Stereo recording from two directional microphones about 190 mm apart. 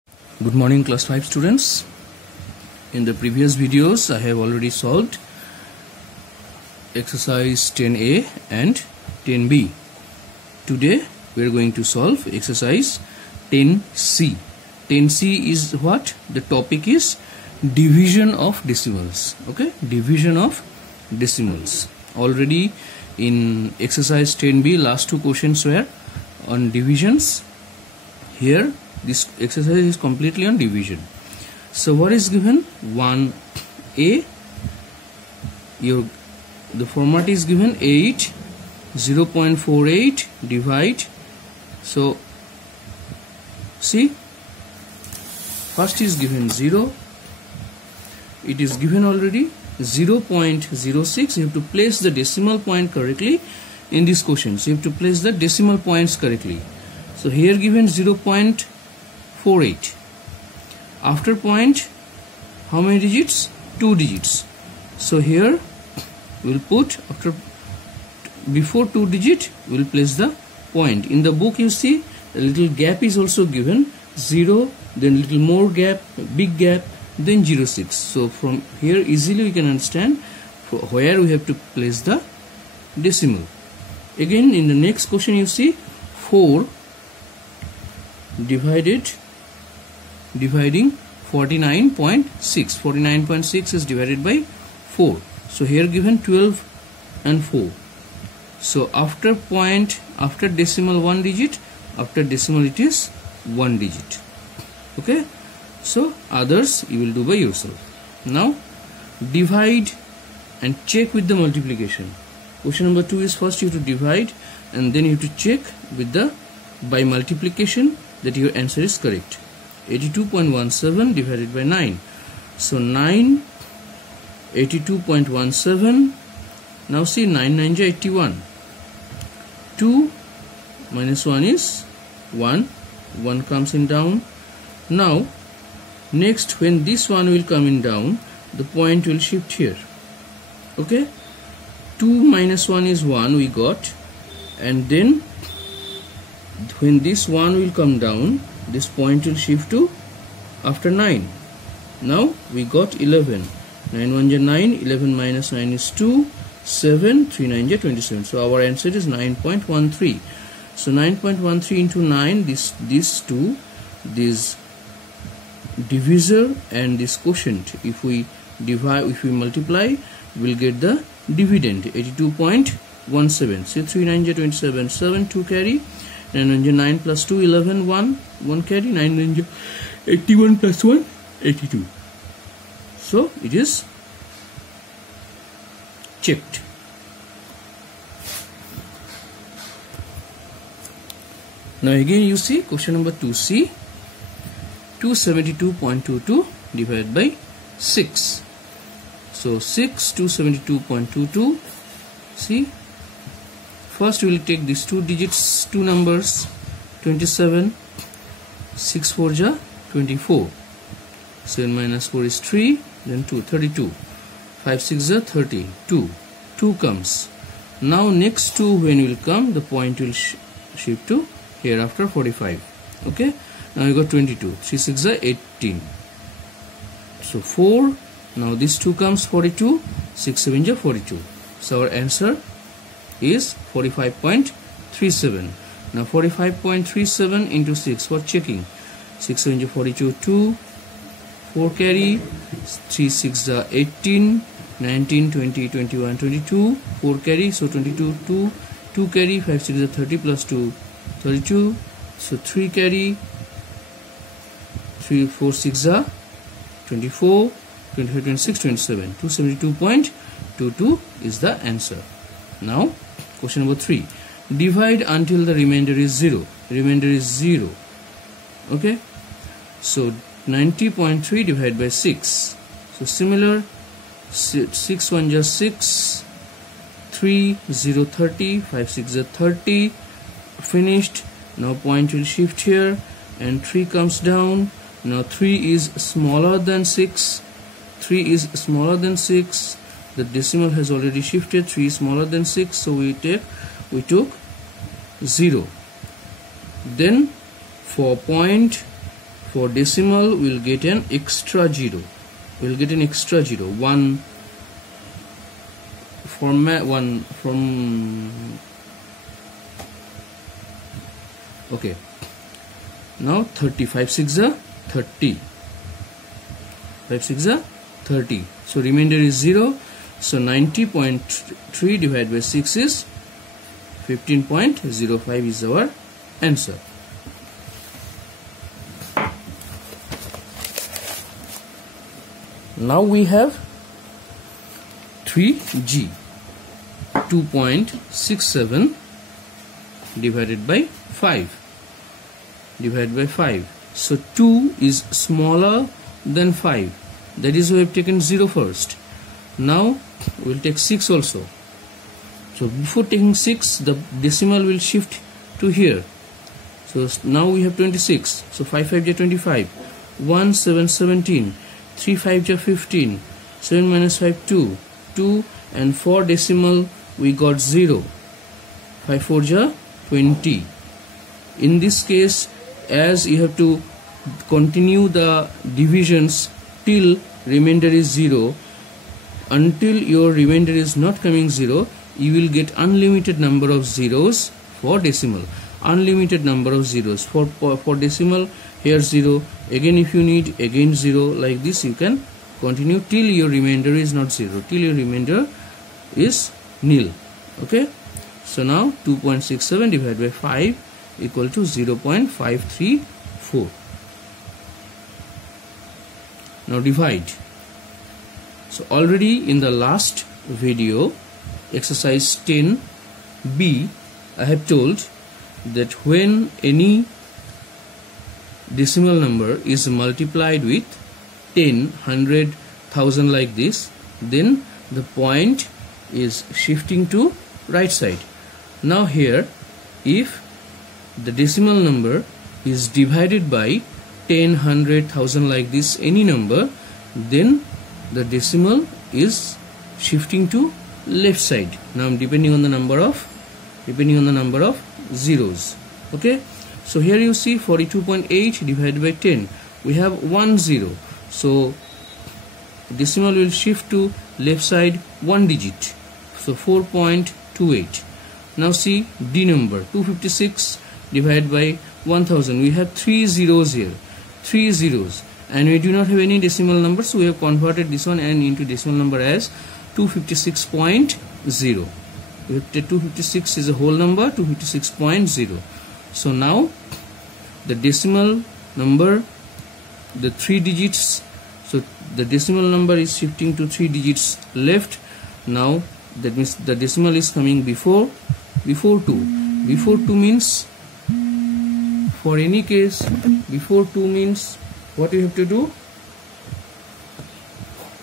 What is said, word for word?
Good morning class five students. In the previous videos I have already solved exercise ten A and ten B. Today we are going to solve exercise ten C. ten C is what? The topic is division of decimals. Okay, division of decimals. Already in exercise ten B last two questions were on divisions. Here this exercise is completely on division. So what is given? one A. Your the format is given eight, zero point four eight divide. So see, first is given zero. It is given already zero point zero six. You have to place the decimal point correctly in this question. So you have to place the decimal points correctly. So here given zero point four eight. After point, how many digits? Two digits. So here we will put after before two digit we will place the point. In the book you see a little gap is also given, zero, then little more gap, big gap, then zero point six. So from here easily we can understand where we have to place the decimal. Again in the next question you see four divided dividing forty-nine point six. forty-nine point six is divided by four. So here given twelve and four. So after point, after decimal one digit, after decimal it is one digit. Okay, so others you will do by yourself. Now divide and check with the multiplication. Question number two is first you have to divide and then you have to check with the by multiplication that your answer is correct. eighty-two point one seven divided by nine. So nine, eighty-two point one seven. Now see nine nine is eighty-one. two minus one is one. one comes in down. Now next when this one will come in down, the point will shift here. Okay, two minus one is one we got, and then when this one will come down, this point will shift to after nine. Now we got eleven. nine one is nine, eleven minus nine is two, seven, three nine is twenty-seven. So our answer is nine point one three. So nine point one three into nine, this these two, this divisor and this quotient, if we divide, if we multiply, we'll get the dividend eighty-two point one seven. So three nine is twenty-seven, seven, two carry, nine one is nine plus two, eleven, one, one carry, nine nine is eighty-one plus one, eighty-two. So it is checked. Now again you see question number two C, two seventy-two point two two divided by six. So six, two seventy-two point two two. See, first we will take these two digits, two numbers, twenty-seven, six four is twenty-four, seven minus four is three, then two, thirty-two, five six is thirty, two, two comes. Now next two when will come, the point will sh shift to here after forty-five. Okay, now you got twenty-two, three six is eighteen. So four, now this two comes forty-two, six seven is forty-two. So our answer is forty-five point three seven. Now forty-five point three seven into six for checking. six seven is forty-two, two, four carry, three six is eighteen, nineteen, twenty, twenty-one, twenty-two, four carry, so twenty-two, two, two carry, five six is thirty plus two, thirty-two, so three carry, three, four, six is twenty-four, twenty-five, twenty-six, twenty-seven, two seventy-two point two two is the answer. Now question number three, divide until the remainder is zero. Remainder is zero. Okay, so ninety point three divided by six. So similar, six one just six, three zero thirty, five six is thirty. Finished. Now point will shift here and three comes down. Now three is smaller than six. three is smaller than six. The decimal has already shifted. three is smaller than six, so we take we took zero. Then for point, for decimal, we'll get an extra zero. We'll get an extra zero. One format one from. Okay. Now thirty-five six are thirty. five six are thirty. So remainder is zero. So ninety point three divided by six is fifteen point zero five is our answer. Now we have three G. two point six seven divided by five. Divided by five. So two is smaller than five. That is why we have taken zero first. Now we will take six also. So before taking six, the decimal will shift to here. So now we have twenty-six. So five five is twenty-five. one seven seventeen. three five is fifteen. seven minus five two. two and four decimal we got zero. five four is twenty. In this case, as you have to continue the divisions till remainder is zero, until your remainder is not coming zero, you will get unlimited number of zeros for decimal. Unlimited number of zeros for for decimal. Here zero, again if you need, again zero. Like this you can continue till your remainder is not zero, till your remainder is nil. Okay, so now two point six seven divided by five equal to zero point five three four. Now divide. So already in the last video, exercise ten B, I have told that when any decimal number is multiplied with ten, one hundred, one thousand like this, then the point is shifting to right side. Now here, if the decimal number is divided by ten, one hundred, one thousand like this, any number, then the decimal is shifting to left side. Now depending on the number of depending on the number of zeros. Okay, so here you see forty-two point eight divided by ten, we have one zero, so decimal will shift to left side one digit, so four point two eight. Now see D number, two hundred fifty-six divided by one thousand, we have three zeros here, three zeros, and we do not have any decimal number, so we have converted this one and into decimal number as two hundred fifty-six point zero. two hundred fifty-six is a whole number, two hundred fifty-six point zero. So now the decimal number, the three digits, so the decimal number is shifting to three digits left. Now that means the decimal is coming before before two. Before two means, for any case, before two means what you have to do?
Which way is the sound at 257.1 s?
45° left (ahead or behind).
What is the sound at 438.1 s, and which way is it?
A man's voice, 50° left (ahead or behind).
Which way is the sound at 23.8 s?
50° left (ahead or behind).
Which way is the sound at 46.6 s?
55° left (ahead or behind).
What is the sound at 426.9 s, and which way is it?
A man's voice, 60° left (ahead or behind).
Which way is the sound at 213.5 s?
55° left (ahead or behind).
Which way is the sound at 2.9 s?
55° left (ahead or behind).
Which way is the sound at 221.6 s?
50° left (ahead or behind).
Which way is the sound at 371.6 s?
50° left (ahead or behind).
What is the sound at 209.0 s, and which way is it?
Speech, 50° left (ahead or behind).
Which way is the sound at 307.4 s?
55° left (ahead or behind).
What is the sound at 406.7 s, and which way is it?
Speech, 50° left (ahead or behind).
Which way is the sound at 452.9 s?
45° left (ahead or behind).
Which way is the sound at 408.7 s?
50° left (ahead or behind).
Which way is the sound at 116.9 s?
50° left (ahead or behind).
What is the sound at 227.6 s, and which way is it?
Speech, 45° left (ahead or behind).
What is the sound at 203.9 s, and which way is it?
Speech, 50° left (ahead or behind).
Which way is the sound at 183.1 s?
50° left (ahead or behind).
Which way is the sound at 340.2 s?
50° left (ahead or behind).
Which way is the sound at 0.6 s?
60° left (ahead or behind).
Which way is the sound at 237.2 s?
50° left (ahead or behind).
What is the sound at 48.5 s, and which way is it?
Speech, 55° left (ahead or behind).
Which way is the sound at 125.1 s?
50° left (ahead or behind).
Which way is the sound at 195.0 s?
50° left (ahead or behind).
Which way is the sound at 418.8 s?
55° left (ahead or behind).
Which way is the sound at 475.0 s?
50° left (ahead or behind).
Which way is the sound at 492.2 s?
60° left (ahead or behind).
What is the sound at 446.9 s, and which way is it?
Speech, 50° left (ahead or behind).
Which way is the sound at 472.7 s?
50° left (ahead or behind).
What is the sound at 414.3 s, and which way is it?
Speech, 50° left (ahead or behind).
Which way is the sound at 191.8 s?
60° left (ahead or behind).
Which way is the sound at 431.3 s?
50° left (ahead or behind).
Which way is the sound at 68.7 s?
45° left (ahead or behind).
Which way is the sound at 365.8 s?
45° left (ahead or behind).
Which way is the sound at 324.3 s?
50° left (ahead or behind).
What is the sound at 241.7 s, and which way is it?
Speech, 50° left (ahead or behind).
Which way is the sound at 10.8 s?
50° left (ahead or behind).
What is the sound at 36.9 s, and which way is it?
Speech, 50° left (ahead or behind).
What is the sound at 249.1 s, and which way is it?
Speech, 50° left (ahead or behind).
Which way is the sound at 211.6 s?
50° left (ahead or behind).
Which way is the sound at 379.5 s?
45° left (ahead or behind).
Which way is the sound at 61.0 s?
50° left (ahead or behind).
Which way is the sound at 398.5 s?
50° left (ahead or behind).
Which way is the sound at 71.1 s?
45° left (ahead or behind).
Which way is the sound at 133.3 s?
50° left (ahead or behind).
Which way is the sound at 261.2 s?
50° left (ahead or behind).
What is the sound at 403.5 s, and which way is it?
Speech, 40° left (ahead or behind).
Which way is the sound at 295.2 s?
45° left (ahead or behind).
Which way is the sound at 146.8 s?
45° left (ahead or behind).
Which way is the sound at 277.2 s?
50° left (ahead or behind).